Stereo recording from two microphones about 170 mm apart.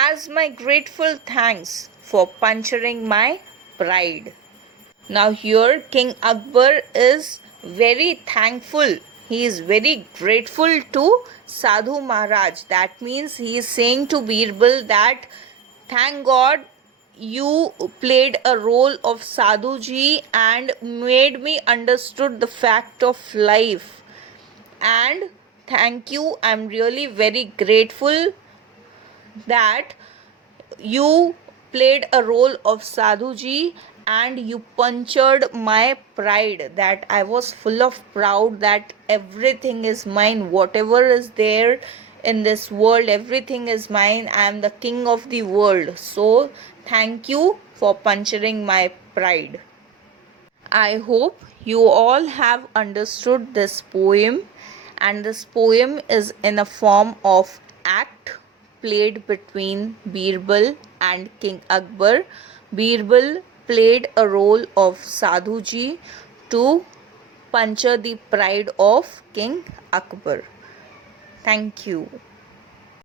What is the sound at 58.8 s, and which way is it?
A woman's voice, 30° right (ahead or behind).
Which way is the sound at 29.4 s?
40° right (ahead or behind).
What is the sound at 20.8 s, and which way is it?
A woman's voice, 25° right (ahead or behind).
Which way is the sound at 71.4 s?
35° right (ahead or behind).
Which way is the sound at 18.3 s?
35° right (ahead or behind).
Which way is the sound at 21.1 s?
40° right (ahead or behind).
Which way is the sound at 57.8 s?
40° right (ahead or behind).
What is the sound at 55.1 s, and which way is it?
A woman's voice, 25° right (ahead or behind).